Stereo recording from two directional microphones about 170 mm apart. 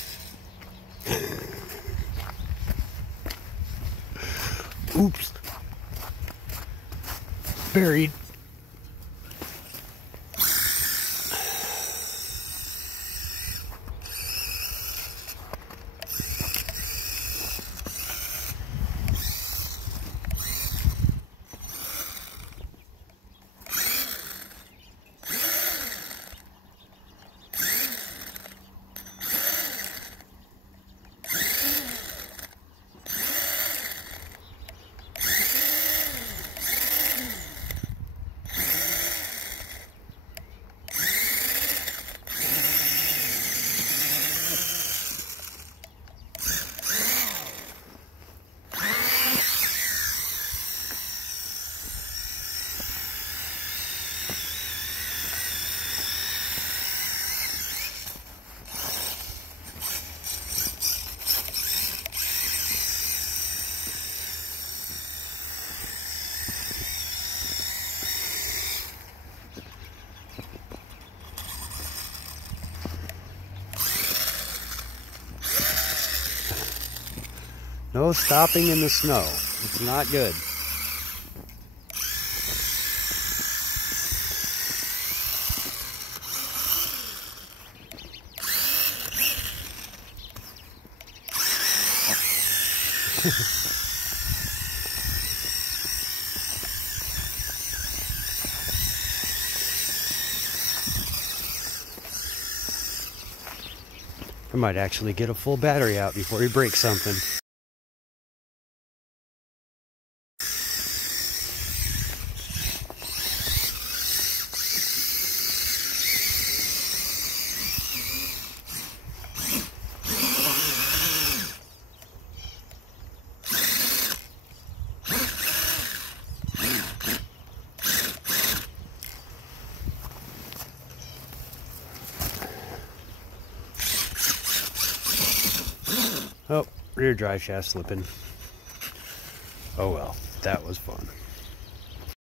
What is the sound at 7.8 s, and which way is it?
Speech, 10° right (ahead or behind).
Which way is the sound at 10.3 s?
20° right (ahead or behind).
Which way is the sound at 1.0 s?
15° right (ahead or behind).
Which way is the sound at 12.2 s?
45° right (ahead or behind).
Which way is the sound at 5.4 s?
Centre (ahead or behind).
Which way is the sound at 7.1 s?
Centre (ahead or behind).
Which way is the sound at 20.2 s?
10° right (ahead or behind).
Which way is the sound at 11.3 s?
Centre (ahead or behind).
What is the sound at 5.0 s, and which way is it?
Speech, 15° right (ahead or behind).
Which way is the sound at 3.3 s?
5° right (ahead or behind).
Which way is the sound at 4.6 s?
Centre (ahead or behind).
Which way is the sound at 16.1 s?
50° right (ahead or behind).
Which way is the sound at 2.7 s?
Centre (ahead or behind).